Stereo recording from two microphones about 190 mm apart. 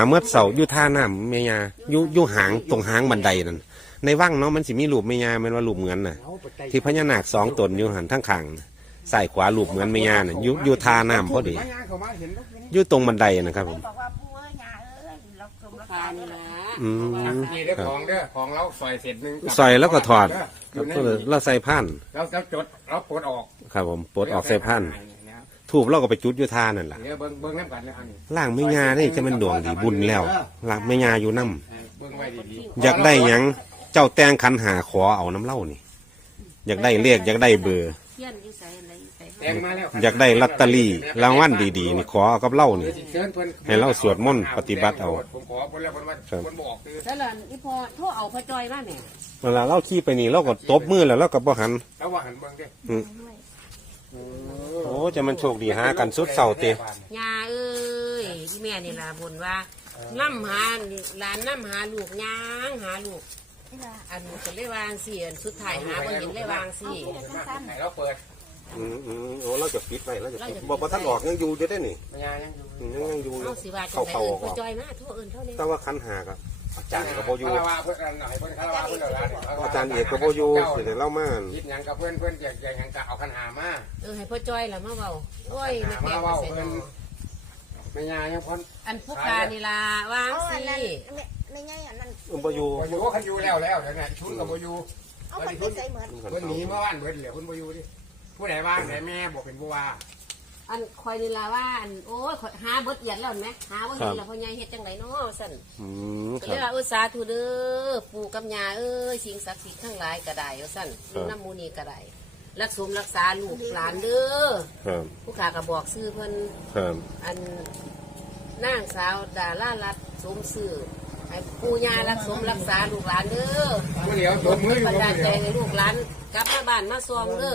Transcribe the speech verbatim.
เมื่อเสาอยู่ท่าน้ำเมียอยู่อยู่หางตรงหางบันไดนั่นในว่างเนาะมันสิมีรูปเมียมันว่ารูปเหมือนน่ะที่พญานาคสองตนอยู่หันทั้งข้างใส่ขวารูปเหมือนเมียน่ะอยู่อยู่ท่าน้ำพอดีอยู่ตรงบันไดนะครับผมอืมนี่ได้ของเด้อของเราใส่เสร็จนึงใส่แล้วก็ถอดก็เลยเราใส่ผ้านแล้วแล้วจดเราปลดออกครับผมปลดออกใส่ผ้านถูกเราก็ไปจุดยุทานั่นแหละล่างไม่งาได้จะมันดวงดีบุญแล้วล่างไม่งาอยู่น้ำอยากได้ยังเจ้าแตงขันหาขอเอาน้ำเล่านี่อยากได้เลขอยากได้เบอร์อยากได้ลอตเตอรี่รางวัลดีๆนี่ขอเอากับเล่านี่ให้เล่าสวดมนต์ปฏิบัติเอาครับแล้วหล่ะอีพอโทษเอาพระจอยมาเนี่ยเวลาเล่าขี้ไปนี่เราก็ตบมือแล้วเราก็บ่หันแล้วว่าหันเบิ่งดิโอ้จะมันโชคดีหากันสุดเสาเตะยาเอ้ยที่แม่นี่ล่ะบ่นว่าน้ำหาหลานน้ำหาลูกย่างหาลูกอันก็เลยวางสี่อันสุดท้ายหาบ่เห็นเลยวางสี่ไหนเราเปิดอืมอืมโอ้เราจะปิดไปเราจะปิดบอกว่าท่านออกยังอยู่จะได้นี่ยังอยู่ยังอยู่เขาเขาออกแต่ว่าคันหาครับอาจารย์กับโบยูอาจารย์เอกกับโบยูเดี๋ยวเล่ามาคิดยังกับเพื่อนเพื่อนอยากยังกับเอาคันหามาเออให้พ่อจ้อยละมาเบาโอ้ยมาเบาเพื่อนไม่ง่ายยังพ้นอันผู้การนี่ล่ะวางสิไม่ง่ายอันนั้นโบยูโบยูคันยูแล้วแล้วเดี๋ยวนี้ชุนกับโบยูเอาไปใส่เหมือนคนหนีเมื่อวานเบิดเหลือคนโบยูดิผู้ใดว่างแต่แม่บอกเป็นผู้ว่าอันคอยนี่ล่ะว่าอันโอ้หาเบิดเอียดแล้วไหมหาว่าเห็นแล้วพ่อใหญ่เฮ็ดจังไรเนาะสั่นเรียกว่าอุตสาธุเด้อปู่กับย่าเอ้ยสิ่งศักดิ์สิทธิ์ทั้งหลายก็ได้สั่นน้ำมูนีก็ได้รักษารักษาลูกหลานเด้อผู้ข้าก็บอกซื้อเพิ่นอันนางสาวดารารัตน์สมซื่อให้ปู่ย่ารักษารักษาลูกหลานเด้อบันดาลใจให้ลูกหลานกลับมาบ้านมาซองเด้อ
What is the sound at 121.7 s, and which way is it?
A man's voice, 15° left (ahead or behind).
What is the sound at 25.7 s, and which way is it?
A man's voice, centre (ahead or behind).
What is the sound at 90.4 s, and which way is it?
Speech, 15° right (ahead or behind).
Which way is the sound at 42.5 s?
Centre (ahead or behind).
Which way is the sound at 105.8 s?
15° right (ahead or behind).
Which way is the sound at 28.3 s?
Centre (ahead or behind).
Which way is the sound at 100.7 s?
10° left (ahead or behind).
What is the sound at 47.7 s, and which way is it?
Speech, 15° left (ahead or behind).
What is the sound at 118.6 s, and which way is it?
Speech, 10° left (ahead or behind).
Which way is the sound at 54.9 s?
Centre (ahead or behind).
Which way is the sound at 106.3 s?
10° right (ahead or behind).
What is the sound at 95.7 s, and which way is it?
Speech, 20° right (ahead or behind).